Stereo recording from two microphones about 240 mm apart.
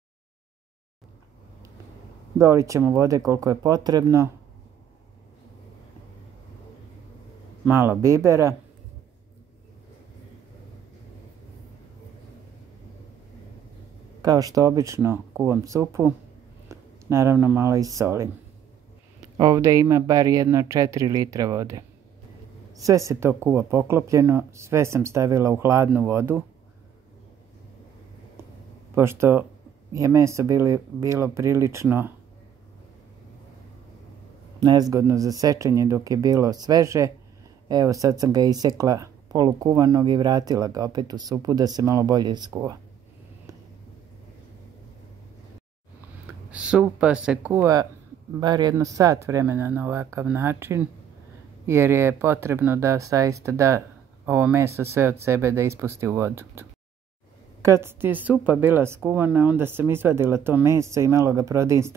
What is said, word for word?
Dolit ćemo vode koliko je potrebno. Malo bibera. Kao što obično kuvam supu, naravno malo i solim. Ovdje ima bar jedno četiri litra vode. Sve se to kuva poklopljeno, sve sam stavila u hladnu vodu. Pošto je meso bili, bilo prilično nezgodno za sečenje dok je bilo sveže, evo sad sam ga isekla polukuvanog i vratila ga opet u supu da se malo bolje skuva. Supa se kuva bar jedno sat vremena na ovakav način, jer je potrebno da zaista da ovo meso sve od sebe da ispusti u vodu. Kad je supa bila skuvana, onda sam izvadila to meso i malo ga prodinstala.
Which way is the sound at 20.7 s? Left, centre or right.
Centre.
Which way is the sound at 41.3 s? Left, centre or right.
Centre.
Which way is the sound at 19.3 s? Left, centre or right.
Centre.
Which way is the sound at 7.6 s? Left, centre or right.
Centre.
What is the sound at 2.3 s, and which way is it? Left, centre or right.
Speech, centre.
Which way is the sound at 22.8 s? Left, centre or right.
Centre.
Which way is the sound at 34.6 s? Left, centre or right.
Centre.